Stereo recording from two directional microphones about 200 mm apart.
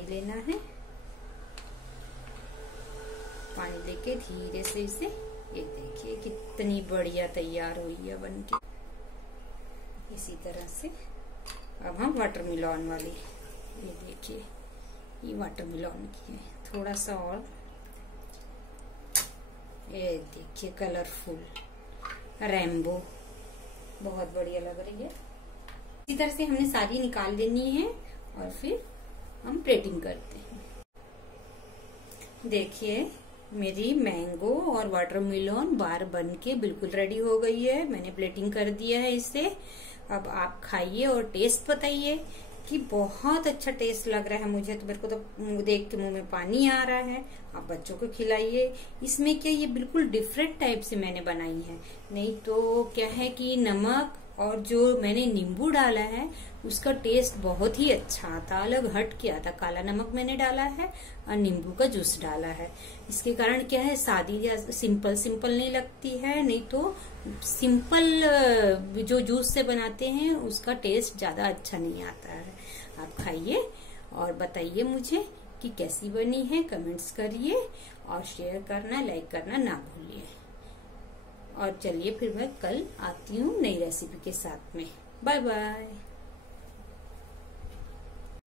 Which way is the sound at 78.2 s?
55° left (ahead or behind).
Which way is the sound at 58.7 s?
55° left (ahead or behind).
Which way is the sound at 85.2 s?
55° left (ahead or behind).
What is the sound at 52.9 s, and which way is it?
A woman's voice, 55° left (ahead or behind).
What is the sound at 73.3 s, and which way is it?
A woman's voice, 55° left (ahead or behind).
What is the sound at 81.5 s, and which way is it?
A woman's voice, 55° left (ahead or behind).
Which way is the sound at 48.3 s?
55° left (ahead or behind).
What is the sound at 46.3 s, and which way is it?
A woman's voice, 55° left (ahead or behind).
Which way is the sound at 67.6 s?
55° left (ahead or behind).